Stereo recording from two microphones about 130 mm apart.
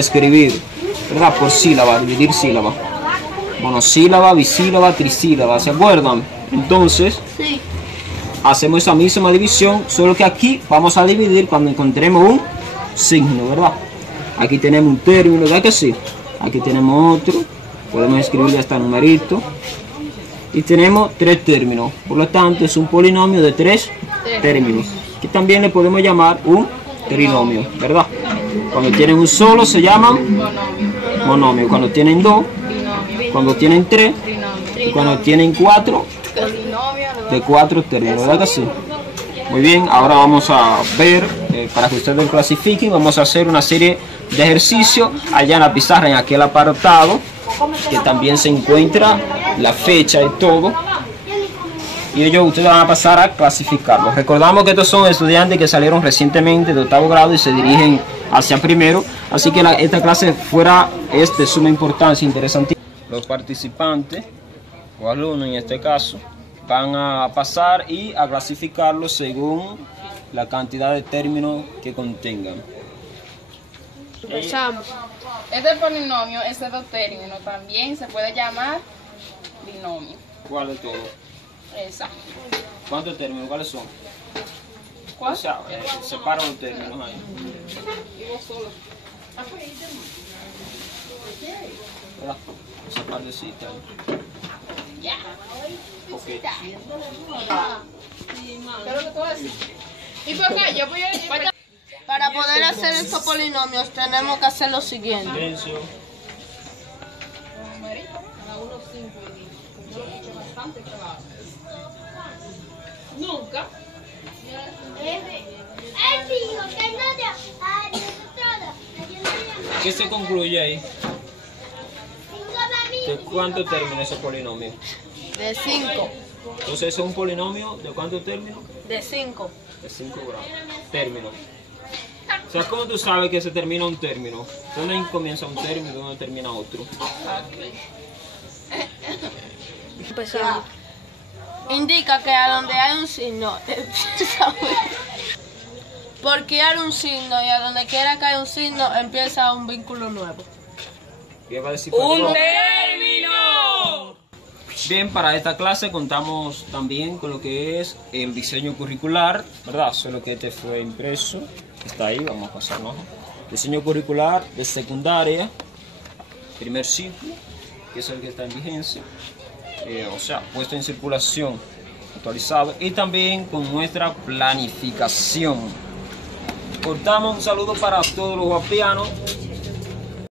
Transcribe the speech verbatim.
escribir, ¿verdad? Por sílaba, dividir sílaba. Monosílaba, bisílaba, trisílaba, ¿se acuerdan? Entonces, sí. Hacemos esa misma división, solo que aquí vamos a dividir cuando encontremos un signo, ¿verdad? Aquí tenemos un término, ¿verdad que sí? Aquí tenemos otro, podemos escribirle hasta numerito. Y tenemos tres términos, por lo tanto es un polinomio de tres términos, que también le podemos llamar un trinomio, ¿verdad? Cuando tienen un solo se llaman monomio, monomio. Cuando tienen dos, binomio. Cuando tienen tres, trinomio. Y cuando tienen cuatro, de cuatro términos, ¿verdad que sí? Muy bien, ahora vamos a ver, eh, para que ustedes clasifiquen, vamos a hacer una serie de ejercicios allá en la pizarra, en aquel apartado, que también se encuentra la fecha y todo. Y ellos ustedes van a pasar a clasificarlos. Recordamos que estos son estudiantes que salieron recientemente de octavo grado y se dirigen hacia primero, así que la, esta clase fuera es de suma importancia, interesante. Los participantes, o alumnos en este caso, van a pasar y a clasificarlos según la cantidad de términos que contengan. Este polinomio es de dos términos, también se puede llamar binomio. ¿Cuál de todos? Esa. ¿Cuántos términos? ¿Cuáles son? ¿Cuál? O sea, eh, separa los términos ahí. ¿Verdad? Esa partecita. Ya. Okay. ¿Y por qué? Yo voy a... Para poder hacer estos polinomios tenemos que hacer lo siguiente. Silencio. Nunca. ¿Qué se concluye ahí? ¿De cuántos términos ese polinomio? De cinco. Entonces es un polinomio de cuántos términos? De cinco. De cinco grados. Términos. O sea, ¿cómo tú sabes que se termina un término? ¿Dónde comienza un término y dónde termina otro? Empezamos. Indica que a donde hay un signo, porque hay un signo y a donde quiera que haya un signo empieza un vínculo nuevo. ¿Qué va a decir? ¡Un término! Bien, para esta clase contamos también con lo que es el diseño curricular, ¿verdad? Solo que este fue impreso, está ahí, vamos a pasarnos. Diseño curricular de secundaria, primer ciclo, que es el que está en vigencia. Eh, o sea, puesto en circulación, actualizado, y también con nuestra planificación. Cortamos un saludo para todos los guapianos.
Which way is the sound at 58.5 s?
Centre (ahead or behind).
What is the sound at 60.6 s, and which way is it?
A man's voice, 25° left (ahead or behind).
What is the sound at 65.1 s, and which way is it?
Speech, 5° left (ahead or behind).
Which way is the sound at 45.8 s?
Centre (ahead or behind).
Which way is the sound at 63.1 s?
10° left (ahead or behind).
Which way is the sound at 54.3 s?
20° right (ahead or behind).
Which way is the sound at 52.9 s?
40° right (ahead or behind).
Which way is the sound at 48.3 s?
45° right (ahead or behind).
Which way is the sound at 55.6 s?
5° right (ahead or behind).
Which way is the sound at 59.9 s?
10° left (ahead or behind).